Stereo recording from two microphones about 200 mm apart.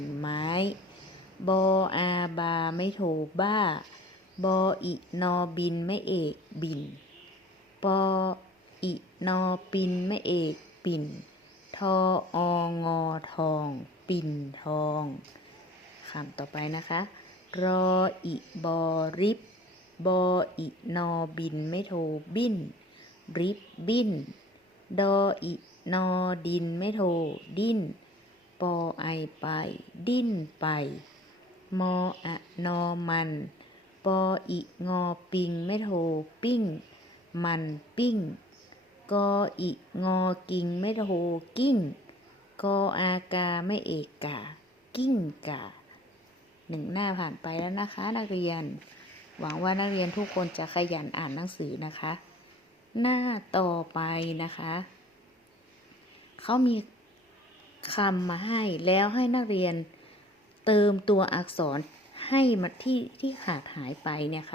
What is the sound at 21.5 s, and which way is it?
Speech, 20° left (ahead or behind).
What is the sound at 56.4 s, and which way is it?
A woman's voice, 25° left (ahead or behind).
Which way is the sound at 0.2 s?
25° left (ahead or behind).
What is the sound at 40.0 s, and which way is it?
Speech, 25° left (ahead or behind).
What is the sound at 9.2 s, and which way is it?
A woman's voice, 25° left (ahead or behind).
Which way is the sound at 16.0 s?
25° left (ahead or behind).